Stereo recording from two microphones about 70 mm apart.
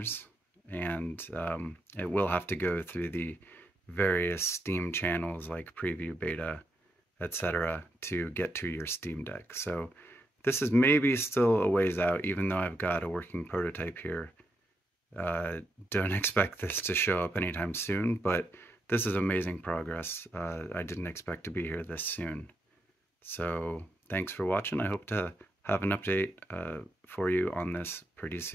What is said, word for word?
and um, it will have to go through the various Steam channels like preview, beta, et cetera to get to your Steam Deck. So this is maybe still a ways out, even though I've got a working prototype here. Uh, don't expect this to show up anytime soon, but this is amazing progress. Uh, I didn't expect to be here this soon. So thanks for watching. I hope to have an update uh, for you on this pretty soon.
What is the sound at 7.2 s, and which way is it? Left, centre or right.
Speech, left.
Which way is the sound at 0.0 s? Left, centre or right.
Left.